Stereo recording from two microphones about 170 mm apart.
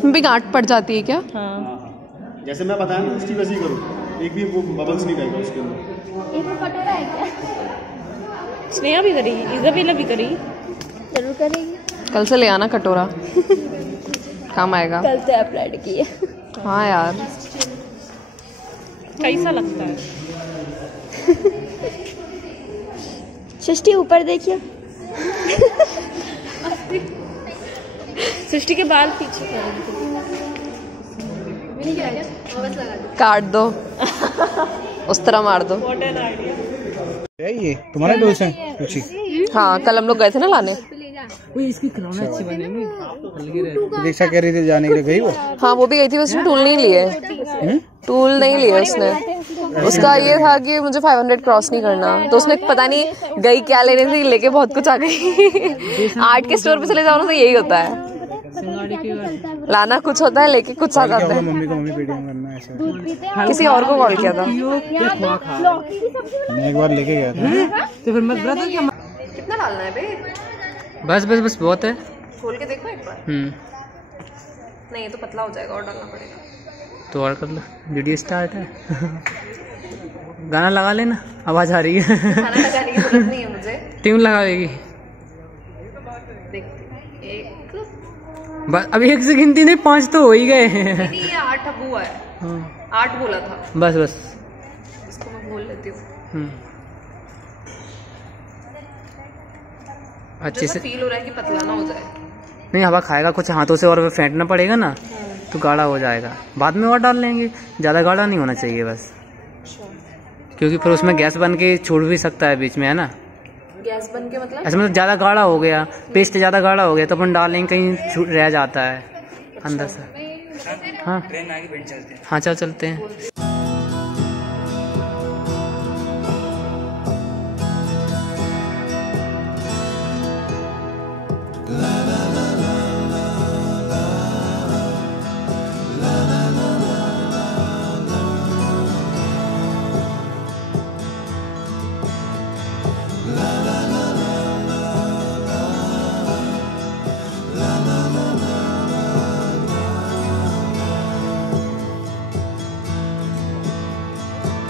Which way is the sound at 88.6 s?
5° right (ahead or behind).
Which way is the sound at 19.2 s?
45° right (ahead or behind).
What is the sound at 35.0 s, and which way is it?
Speech, centre (ahead or behind).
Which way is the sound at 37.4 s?
45° right (ahead or behind).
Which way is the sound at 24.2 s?
Centre (ahead or behind).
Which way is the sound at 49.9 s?
20° right (ahead or behind).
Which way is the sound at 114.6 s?
10° right (ahead or behind).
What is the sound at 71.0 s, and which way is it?
A woman's voice, 5° right (ahead or behind).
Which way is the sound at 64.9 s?
35° left (ahead or behind).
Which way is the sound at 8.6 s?
50° right (ahead or behind).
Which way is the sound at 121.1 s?
15° right (ahead or behind).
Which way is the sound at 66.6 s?
35° right (ahead or behind).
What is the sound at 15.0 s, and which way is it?
A woman's voice, 30° left (ahead or behind).